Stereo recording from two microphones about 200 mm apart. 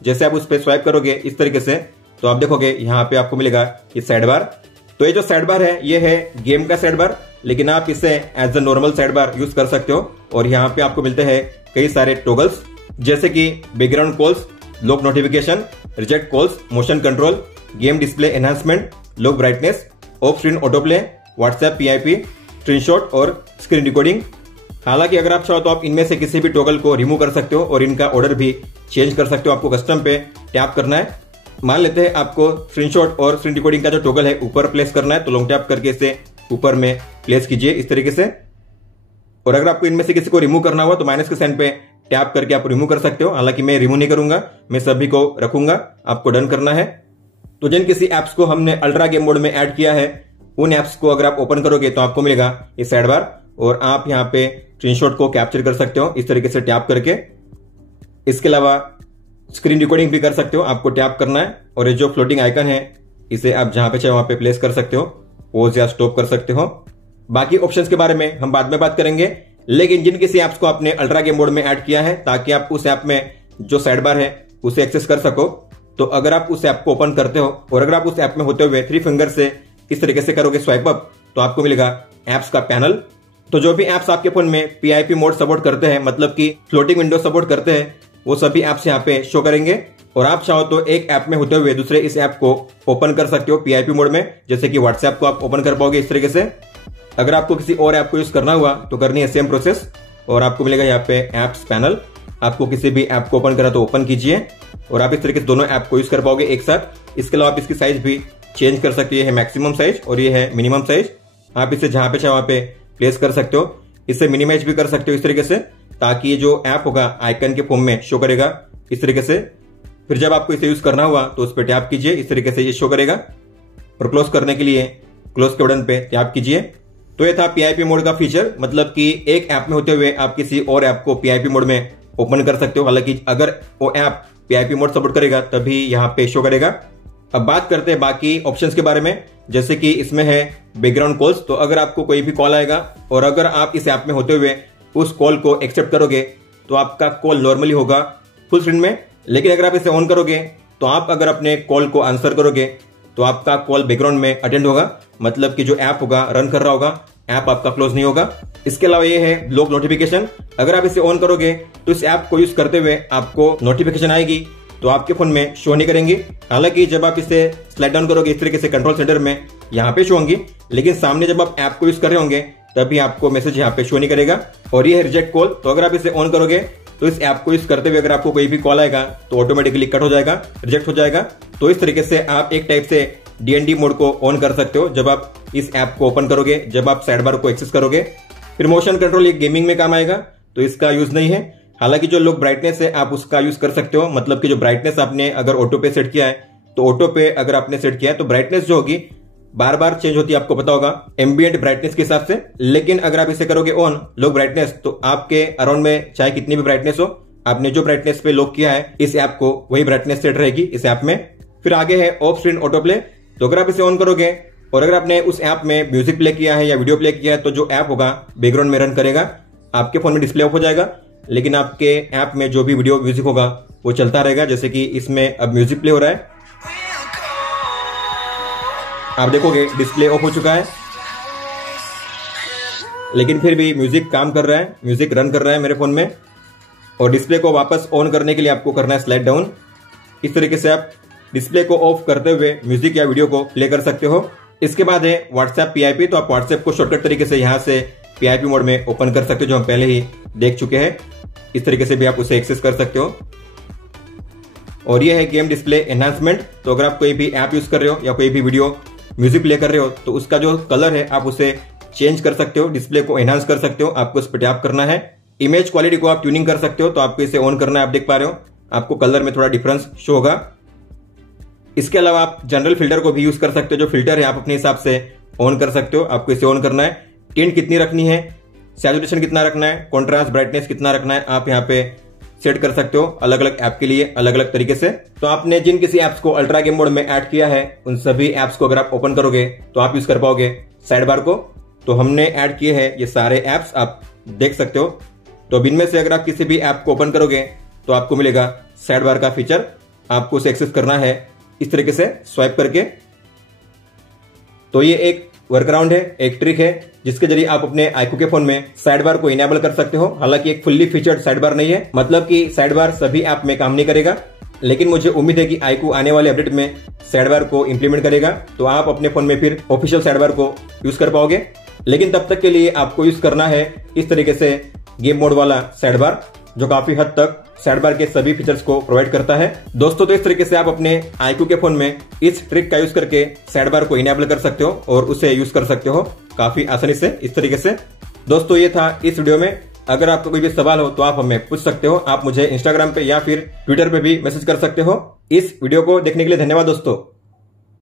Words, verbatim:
जैसे आप उस पर स्वाइप करोगे इस तरीके से तो आप देखोगे यहाँ पे आपको मिलेगा ये साइड बार। तो ये जो साइड बार है ये है गेम का साइड बार, लेकिन आप इसे as a normal side bar use कर सकते हो। और यहाँ पे आपको मिलते हैं कई सारे टॉगल्स, जैसे कि background calls, lock notification, reject calls, motion control, game display enhancement, low brightness, of screen auto play, WhatsApp PIP, screenshot और स्क्रीन रिकॉर्डिंग। हालांकि अगर आप चाहो तो आप इनमें से किसी भी टॉगल को रिमूव कर सकते हो और इनका ऑर्डर भी चेंज कर सकते हो। आपको कस्टम पे टैप करना है। मान लेते हैं आपको स्क्रीनशॉट और स्क्रीन रिकॉर्डिंग का जो टॉगल है ऊपर प्लेस करना है, तो लॉन्ग टैप करके इसे ऊपर में प्लेस कीजिए इस तरीके से। और अगर आपको इनमें से किसी को रिमूव करना हुआ तो माइनस के साइन पे टैप करके आप रिमूव कर सकते हो। हालांकि मैं रिमूव नहीं करूंगा, मैं सभी को रखूंगा। आपको डन करना है। तो जिन किसी एप्स को हमने अल्ट्रा गेम मोड में ऐड किया है उन एप्स को अगर आप ओपन करोगे तो आपको मिलेगा ये साइड बार, और आप यहाँ पे स्क्रीनशॉट को कैप्चर कर सकते हो इस तरीके से टैप करके। इसके अलावा स्क्रीन रिकॉर्डिंग भी कर सकते हो। आपको टैप करना है और ये जो फ्लोटिंग आइकन है इसे आप जहां पे चाहे वहां पे प्लेस कर सकते हो, पॉज या स्टॉप कर सकते हो। बाकी ऑप्शंस के बारे में हम बाद में बात करेंगे, लेकिन जिन किसी एप्स को आपने अल्ट्रा गेम मोड में ऐड किया है ताकि आप उस ऐप में जो साइड बार है उसे एक्सेस कर सको, तो अगर आप उस ऐप को ओपन करते हो और अगर आप उस ऐप में होते हुए थ्री फिंगर से इस तरीके से करोगे स्वाइप अप तो आपको मिलेगा एप्स का पैनल। तो जो भी एप्स आपके फोन में पीआईपी मोड सपोर्ट करते हैं, मतलब कि फ्लोटिंग विंडो सपोर्ट करते हैं, वो सभी एप्स यहाँ पे शो करेंगे। और आप चाहो तो एक ऐप में होते हुए दूसरे इस ऐप को ओपन कर सकते हो पीआईपी मोड में, जैसे कि व्हाट्सएप को आप ओपन कर पाओगे इस तरीके से। अगर आपको किसी और ऐप को यूज करना हुआ तो करनी है सेम प्रोसेस, और आपको मिलेगा यहाँ पे एप्स पैनल। आपको किसी भी ऐप को ओपन करा तो ओपन कीजिए और आप इस तरीके से दोनों ऐप को यूज कर पाओगे एक साथ। इसके अलावा आप इसकी साइज भी चेंज कर सकते हो। ये है मैक्सिमम साइज और ये है मिनिमम साइज। आप इसे जहां पे चाहे वहां पे प्लेस कर सकते हो। इसे मिनिमाइज भी कर सकते हो इस तरीके से, ताकि ये जो ऐप होगा आइकन के फॉर्म में शो करेगा इस तरीके से। फिर जब आपको इसे यूज करना हुआ तो उस पर टैप कीजिए, इस तरीके से ये शो करेगा। और क्लोज करने के लिए क्लोज के बटन पे टैप कीजिए। तो ये था पीआईपी मोड का फीचर, मतलब कि एक ऐप में होते हुए आप किसी और ऐप को पीआईपी मोड में ओपन कर सकते हो। हालांकि अगर वो ऐप पीआईपी मोड सपोर्ट करेगा तभी यहाँ पे शो करेगा। अब बात करते हैं बाकी ऑप्शंस के बारे में, जैसे कि इसमें है बैकग्राउंड कॉल्स। तो अगर आपको कोई भी कॉल आएगा और अगर आप इस ऐप में होते हुए उस कॉल को एक्सेप्ट करोगे तो आपका कॉल नॉर्मली होगा फुल स्क्रीन में। लेकिन अगर आप इसे ऑन करोगे तो आप अगर अपने कॉल को आंसर करोगे तो आपका कॉल बैकग्राउंड में अटेंड होगा, मतलब कि जो ऐप होगा रन कर रहा होगा, ऐप आपका क्लोज नहीं होगा। इसके अलावा ये है लॉक नोटिफिकेशन। अगर आप इसे ऑन करोगे तो इस ऐप को यूज करते हुए आपको नोटिफिकेशन आएगी तो आपके फोन में शो नहीं करेंगी। हालांकि जब आप इसे स्लाइड डाउन करोगे इस तरीके से कंट्रोल सेंटर में यहाँ पे शो होंगी, लेकिन सामने जब आप ऐप को यूज कर रहे होंगे तभी आपको मैसेज यहाँ पे शो नहीं करेगा। और ये है रिजेक्ट कॉल। तो अगर आप इसे ऑन करोगे तो इस ऐप को यूज करते हुए अगर आपको कोई भी कॉल आएगा तो ऑटोमेटिकली कट हो जाएगा, रिजेक्ट हो जाएगा। तो इस तरीके से आप एक टाइप से डीएनडी मोड को ऑन कर सकते हो जब आप इस ऐप को ओपन करोगे, जब आप साइड बार को एक्सेस करोगे, फिर मोशन कंट्रोल ये गेमिंग में काम आएगा, तो इसका यूज नहीं है। हालांकि जो लो ब्राइटनेस है आप उसका यूज कर सकते हो, मतलब कि जो ब्राइटनेस आपने अगर ऑटो पे सेट किया है तो ऑटो पे अगर आपने सेट किया है तो ब्राइटनेस जो होगी बार बार चेंज होती है, आपको पता होगा एम्बिएंट ब्राइटनेस के हिसाब से। लेकिन अगर आप इसे करोगे ऑन लो ब्राइटनेस तो आपके अराउंड में चाहे कितनी भी ब्राइटनेस हो, आपने जो ब्राइटनेस पे लॉक किया है इस ऐप को वही ब्राइटनेस सेट रहेगी इस ऐप में। फिर आगे है ऑफ स्क्रीन ऑटो प्ले, तो अगर आप इसे ऑन करोगे और अगर आपने उस ऐप में म्यूजिक प्ले किया है या वीडियो प्ले किया है तो जो ऐप होगा बैकग्राउंड में रन करेगा, आपके फोन में डिस्प्ले ऑफ हो जाएगा, लेकिन आपके ऐप में जो भी वीडियो म्यूजिक होगा वो चलता रहेगा। जैसे कि इसमें अब म्यूजिक प्ले हो रहा है, आप देखोगे डिस्प्ले ऑफ हो चुका है, लेकिन फिर भी म्यूजिक काम कर रहा है, म्यूजिक रन कर रहा है मेरे फोन में। और डिस्प्ले को वापस ऑन करने के लिए आपको करना है स्लाइड डाउन। इस तरीके से आप डिस्प्ले को ऑफ करते हुए म्यूजिक या वीडियो को प्ले कर सकते हो। इसके बाद है व्हाट्सएप पीआईपी, तो आप व्हाट्सएप को शॉर्टकट तरीके से यहाँ से पीआईपी मोड में ओपन कर सकते हो, जो हम पहले ही देख चुके हैं। इस तरीके से भी आप उसे एक्सेस कर सकते हो। और ये है गेम डिस्प्ले एनहांसमेंट, तो अगर आप कोई भी ऐप यूज कर रहे हो या कोई भी वीडियो म्यूजिक प्ले कर रहे हो तो उसका जो कलर है आप उसे चेंज कर सकते हो, डिस्प्ले को एनहांस कर सकते हो। आपको इस पर टैप करना है। इमेज क्वालिटी को आप ट्यूनिंग कर सकते हो, तो आपको इसे ऑन करना है। आप देख पा रहे हो आपको कलर में थोड़ा डिफरेंस शो होगा। इसके अलावा आप जनरल फिल्टर को भी यूज कर सकते हो, जो फिल्टर है आप अपने हिसाब से ऑन कर सकते हो। आपको इसे ऑन करना है। टिंट कितनी रखनी है, सैचुरेशन कितना रखना है, कॉन्ट्रास्ट ब्राइटनेस कितना रखना है, आप यहाँ पे सेट कर सकते हो अलग अलग ऐप के लिए अलग अलग तरीके से। तो आपने जिन किसी ऐप्स को अल्ट्रा गेम मोड में ऐड किया है उन सभी ऐप्स को अगर आप ओपन करोगे तो आप यूज कर पाओगे साइड बार को। तो हमने ऐड किए हैं ये सारे ऐप्स, आप देख सकते हो। तो इनमें से अगर आप किसी भी ऐप को ओपन करोगे तो आपको मिलेगा साइड बार का फीचर। आपको उसे एक्सेस करना है इस तरीके से स्वाइप करके। तो ये एक वर्कअराउंड है, एक ट्रिक है जिसके जरिए आप अपने आईक्यू के फोन में साइड बार को इनेबल कर सकते हो। हालांकि एक फुल्ली फीचर्ड साइड बार नहीं है, मतलब कि साइड बार सभी ऐप में काम नहीं करेगा, लेकिन मुझे उम्मीद है कि आईक्यू आने वाले अपडेट में साइड बार को इंप्लीमेंट करेगा, तो आप अपने फोन में फिर ऑफिशियल साइड बार को यूज कर पाओगे। लेकिन तब तक के लिए आपको यूज करना है इस तरीके से गेम मोड वाला साइड बार, जो काफी हद तक साइड बार के सभी फीचर्स को प्रोवाइड करता है। दोस्तों, तो इस तरीके से आप अपने आईक्यू के फोन में इस ट्रिक का यूज करके साइड बार को इनेबल कर सकते हो और उसे यूज कर सकते हो काफी आसानी से इस तरीके से। दोस्तों, ये था इस वीडियो में। अगर आपको कोई भी सवाल हो तो आप हमें पूछ सकते हो। आप मुझे इंस्टाग्राम पे या फिर ट्विटर पे भी मैसेज कर सकते हो। इस वीडियो को देखने के लिए धन्यवाद दोस्तों।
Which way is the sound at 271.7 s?
35° left (ahead or behind).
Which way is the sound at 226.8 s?
10° left (ahead or behind).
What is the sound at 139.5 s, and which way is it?
Speech, 35° left (ahead or behind).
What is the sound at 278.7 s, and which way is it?
Speech, 35° left (ahead or behind).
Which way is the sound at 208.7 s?
35° left (ahead or behind).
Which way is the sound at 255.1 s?
35° left (ahead or behind).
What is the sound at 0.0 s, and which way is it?
Speech, 30° left (ahead or behind).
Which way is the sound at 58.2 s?
30° left (ahead or behind).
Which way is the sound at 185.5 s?
35° left (ahead or behind).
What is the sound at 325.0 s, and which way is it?
Speech, 30° left (ahead or behind).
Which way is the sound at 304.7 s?
30° left (ahead or behind).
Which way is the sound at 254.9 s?
35° left (ahead or behind).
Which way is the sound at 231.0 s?
10° left (ahead or behind).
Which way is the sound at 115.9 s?
35° left (ahead or behind).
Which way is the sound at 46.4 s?
35° left (ahead or behind).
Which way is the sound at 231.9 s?
10° left (ahead or behind).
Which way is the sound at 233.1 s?
30° left (ahead or behind).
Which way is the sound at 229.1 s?
30° left (ahead or behind).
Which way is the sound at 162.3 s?
35° left (ahead or behind).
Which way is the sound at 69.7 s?
30° left (ahead or behind).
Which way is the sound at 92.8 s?
30° left (ahead or behind).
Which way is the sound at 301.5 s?
35° left (ahead or behind).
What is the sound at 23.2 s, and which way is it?
Speech, 35° left (ahead or behind).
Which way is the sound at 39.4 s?
35° left (ahead or behind).